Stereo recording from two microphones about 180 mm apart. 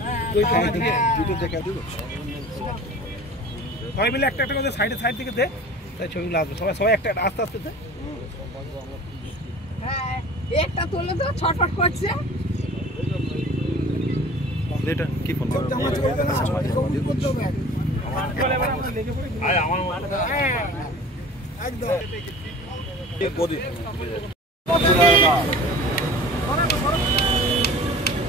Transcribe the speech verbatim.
সবাই মিলে একটা একটা করে সাইডে সাইড থেকে দে, তাই ছবিগুলো আসবে। সবাই সবাই একটা একটা আস্তে আস্তে দে। হ্যাঁ একটা তোলে তো ছটফট করছে। এটা কি ফোন? আমার একদম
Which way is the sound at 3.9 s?
65° left (ahead or behind).